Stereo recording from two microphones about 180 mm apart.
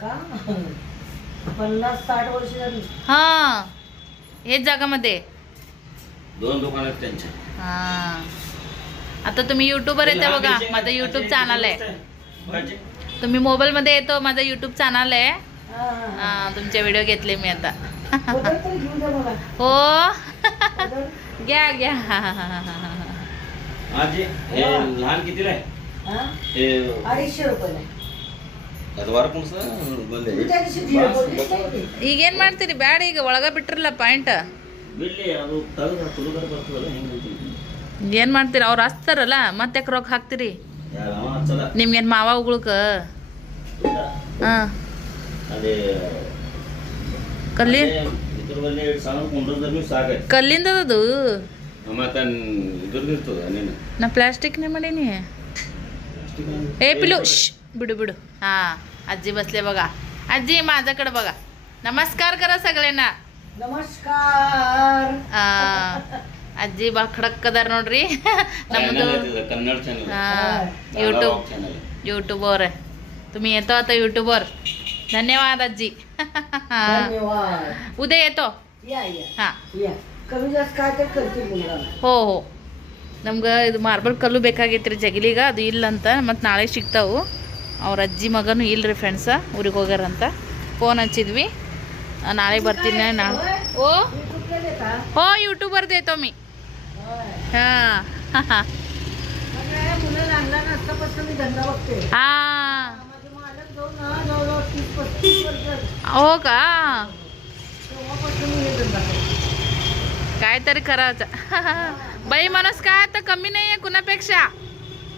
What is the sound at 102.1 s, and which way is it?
A child's voice, 10° right (ahead or behind).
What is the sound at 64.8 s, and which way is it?
A man's voice, centre (ahead or behind).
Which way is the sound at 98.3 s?
Centre (ahead or behind).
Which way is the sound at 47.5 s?
5° right (ahead or behind).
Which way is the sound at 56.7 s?
10° right (ahead or behind).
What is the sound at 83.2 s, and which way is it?
A man's voice, 25° right (ahead or behind).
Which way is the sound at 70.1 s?
5° right (ahead or behind).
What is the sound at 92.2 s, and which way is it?
Speech, 5° right (ahead or behind).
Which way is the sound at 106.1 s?
5° right (ahead or behind).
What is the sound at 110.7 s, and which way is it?
A woman's voice, 10° right (ahead or behind).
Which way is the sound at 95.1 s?
10° right (ahead or behind).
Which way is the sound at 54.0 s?
10° right (ahead or behind).